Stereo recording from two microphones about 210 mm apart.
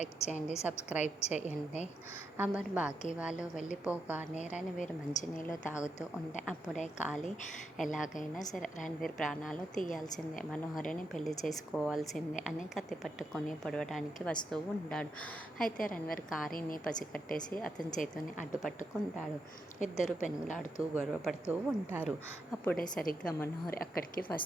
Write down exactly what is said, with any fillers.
Like చేయండి, subscribe చేయండి. మరి బాకీ వాళ్ళు వెళ్ళిపోగానే రణవీర్ మంచినీళ్ళు తాగుతూ ఉంటే అప్పుడే కాళీ ఎలాగైనా సరే రణవీర్ ప్రాణాలు తీయాల్సిందే, మనోహరిని పెళ్లి చేసుకోవాల్సిందే అని కత్తి పట్టుకొని పొడవడానికి వస్తూ ఉంటాడు. అయితే రణవీర్ కాళీని పసికట్టేసి అతని చేతుని అడ్డుపట్టుకుంటాడు. ఇద్దరు పెనుగులాడుతూ గొడవపడుతూ ఉంటారు. అప్పుడే సరిగ్గా మనోహరి అక్కడికి వస్తుంది.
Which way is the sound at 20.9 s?
Centre (ahead or behind).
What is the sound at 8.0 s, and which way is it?
A woman's voice, 35° left (ahead or behind).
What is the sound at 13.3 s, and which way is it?
A woman's voice, centre (ahead or behind).